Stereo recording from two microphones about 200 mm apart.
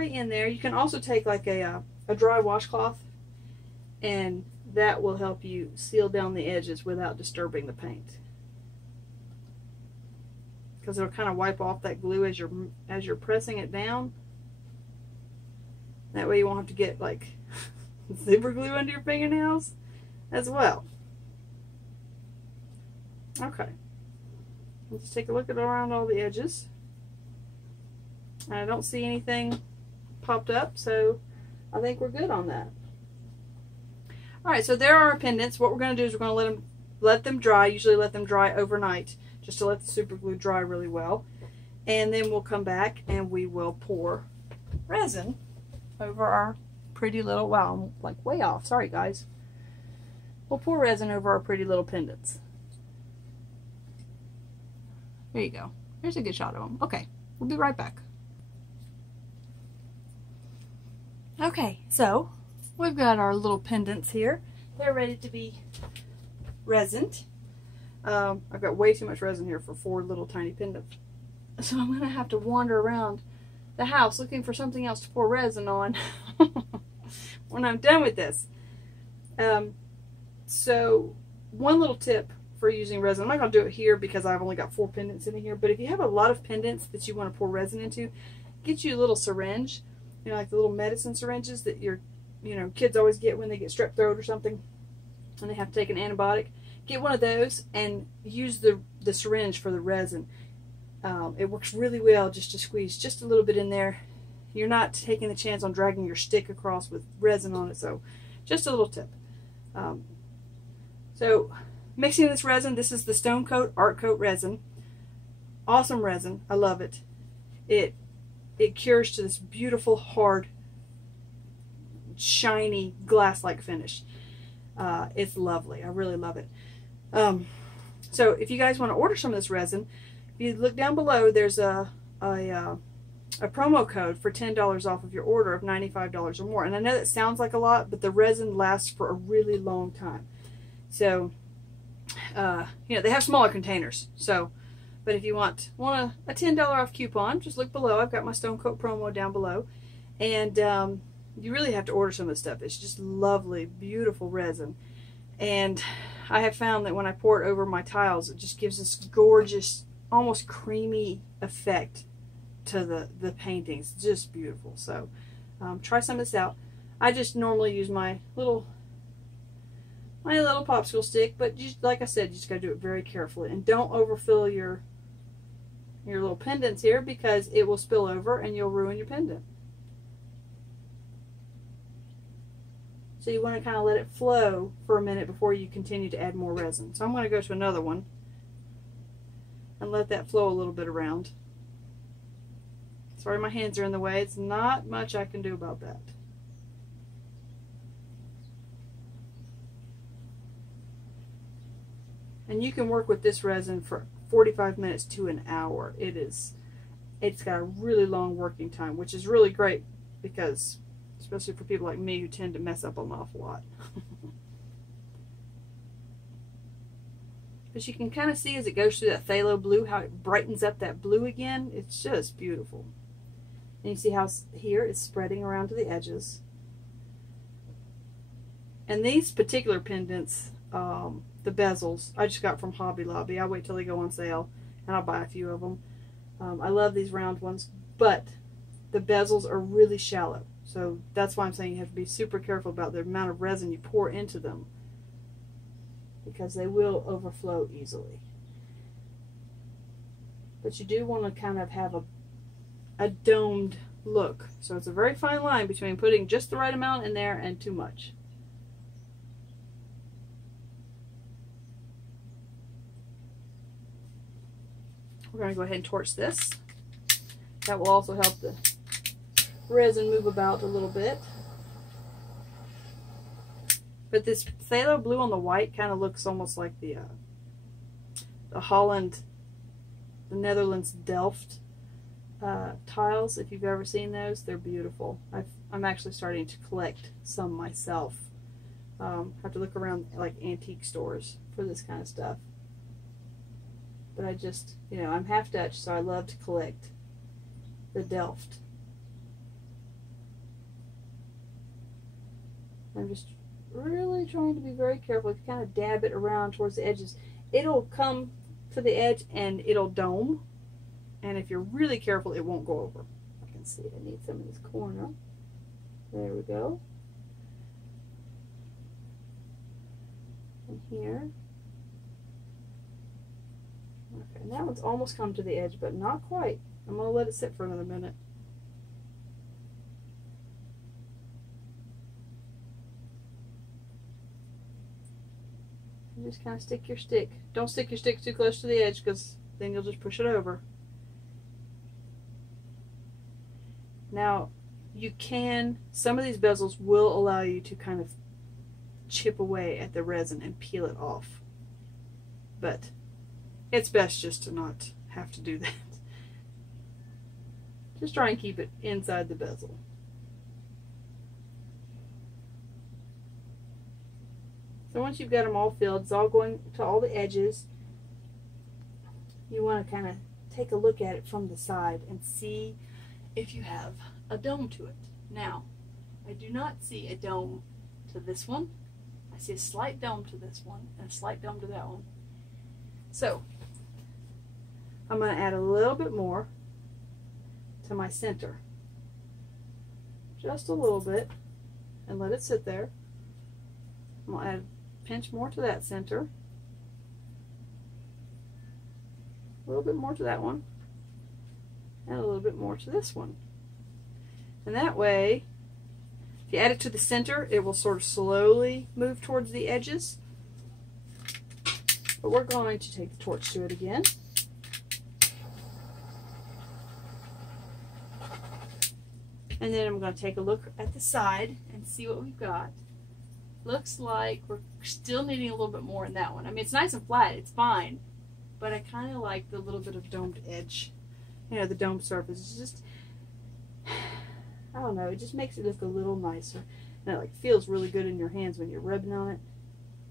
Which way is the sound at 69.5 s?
10° left (ahead or behind).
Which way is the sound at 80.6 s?
15° left (ahead or behind).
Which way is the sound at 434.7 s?
15° left (ahead or behind).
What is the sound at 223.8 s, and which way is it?
A woman's voice, 15° left (ahead or behind).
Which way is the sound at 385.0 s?
15° left (ahead or behind).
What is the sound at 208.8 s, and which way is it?
A woman's voice, 10° left (ahead or behind).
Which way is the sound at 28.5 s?
5° left (ahead or behind).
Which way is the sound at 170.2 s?
10° left (ahead or behind).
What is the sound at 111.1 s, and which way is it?
A woman's voice, 15° left (ahead or behind).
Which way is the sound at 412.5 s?
20° left (ahead or behind).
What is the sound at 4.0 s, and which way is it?
Speech, 5° left (ahead or behind).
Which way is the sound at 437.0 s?
15° left (ahead or behind).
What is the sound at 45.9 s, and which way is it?
Speech, 10° right (ahead or behind).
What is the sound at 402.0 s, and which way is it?
Speech, 5° left (ahead or behind).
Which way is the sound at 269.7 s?
10° left (ahead or behind).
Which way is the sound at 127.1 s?
5° left (ahead or behind).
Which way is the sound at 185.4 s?
15° left (ahead or behind).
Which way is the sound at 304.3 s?
10° left (ahead or behind).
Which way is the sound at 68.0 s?
5° left (ahead or behind).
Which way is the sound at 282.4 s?
5° left (ahead or behind).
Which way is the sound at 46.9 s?
Centre (ahead or behind).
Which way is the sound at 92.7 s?
10° left (ahead or behind).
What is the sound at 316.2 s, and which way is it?
A woman's voice, 15° left (ahead or behind).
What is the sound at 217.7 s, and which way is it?
Speech, 5° left (ahead or behind).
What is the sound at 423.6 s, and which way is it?
Speech, centre (ahead or behind).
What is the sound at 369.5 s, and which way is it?
Speech, 15° left (ahead or behind).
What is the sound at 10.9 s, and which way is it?
Speech, 5° left (ahead or behind).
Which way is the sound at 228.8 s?
10° left (ahead or behind).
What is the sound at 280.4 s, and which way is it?
Speech, 10° left (ahead or behind).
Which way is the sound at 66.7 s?
30° left (ahead or behind).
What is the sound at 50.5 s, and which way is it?
Speech, 20° left (ahead or behind).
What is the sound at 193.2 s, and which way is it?
Speech, 5° left (ahead or behind).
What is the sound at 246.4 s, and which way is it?
Speech, 15° left (ahead or behind).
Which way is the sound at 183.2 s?
15° left (ahead or behind).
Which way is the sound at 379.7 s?
5° right (ahead or behind).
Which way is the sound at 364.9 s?
5° left (ahead or behind).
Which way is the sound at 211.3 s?
10° left (ahead or behind).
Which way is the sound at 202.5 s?
10° left (ahead or behind).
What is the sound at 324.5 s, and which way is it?
A woman's voice, 10° left (ahead or behind).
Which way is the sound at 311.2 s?
5° left (ahead or behind).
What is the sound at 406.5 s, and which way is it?
Speech, 5° left (ahead or behind).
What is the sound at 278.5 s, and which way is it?
Speech, 10° left (ahead or behind).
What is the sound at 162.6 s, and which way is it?
Speech, 10° left (ahead or behind).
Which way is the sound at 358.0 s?
5° left (ahead or behind).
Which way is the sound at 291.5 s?
10° left (ahead or behind).